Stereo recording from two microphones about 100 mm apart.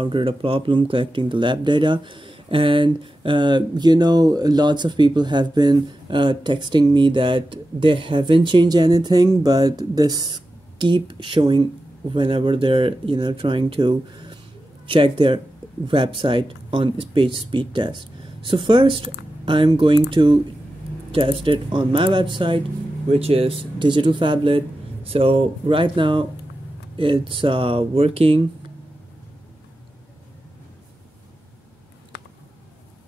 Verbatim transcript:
encountered a problem collecting the lab data. And uh, you know, lots of people have been uh, texting me that they haven't changed anything, but this keep showing whenever they're you know trying to check their website on page speed test. So first I'm going to test it on my website, which is Digital Phablet. So right now it's uh, working.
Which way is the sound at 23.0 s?
80° right.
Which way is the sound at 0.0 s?
60° right (ahead or behind).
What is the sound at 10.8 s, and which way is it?
Speech, 50° right (ahead or behind).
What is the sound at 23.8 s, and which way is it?
Speech, 55° right (ahead or behind).